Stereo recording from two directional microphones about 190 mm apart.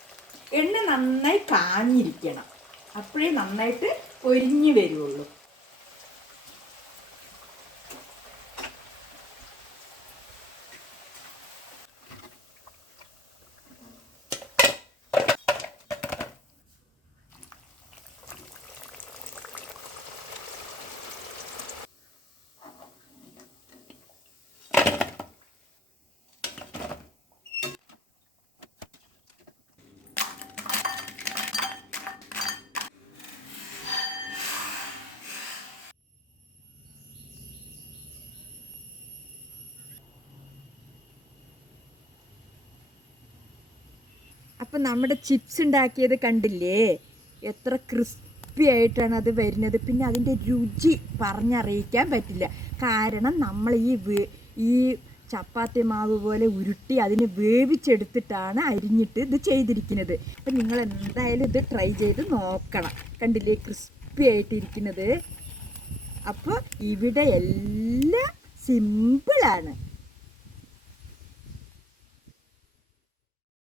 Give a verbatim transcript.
എണ്ണ നന്നായി കാഞ്ഞിരിക്കണം, അപ്പോഴേ നന്നായിട്ട് പൊരിഞ്ഞു വരുള്ളൂ. അപ്പം നമ്മുടെ ചിപ്സ് ഉണ്ടാക്കിയത് കണ്ടില്ലേ, എത്ര ക്രിസ്പി ആയിട്ടാണ് അത് വരുന്നത്. പിന്നെ അതിൻ്റെ രുചി പറഞ്ഞറിയിക്കാൻ പറ്റില്ല. കാരണം നമ്മൾ ഈ ഈ ചപ്പാത്തി മാവ് പോലെ ഉരുട്ടി അതിന് വേവിച്ചെടുത്തിട്ടാണ് അരിഞ്ഞിട്ട് ഇത് ചെയ്തിരിക്കുന്നത്. അപ്പം നിങ്ങൾ എന്തായാലും ഇത് ട്രൈ ചെയ്ത് നോക്കണം. കണ്ടില്ലേ ക്രിസ്പി ആയിട്ടിരിക്കുന്നത്. അപ്പോൾ ഇവിടെ എല്ലാം സിമ്പിളാണ്.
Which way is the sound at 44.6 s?
20° right (ahead or behind).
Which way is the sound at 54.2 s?
15° right (ahead or behind).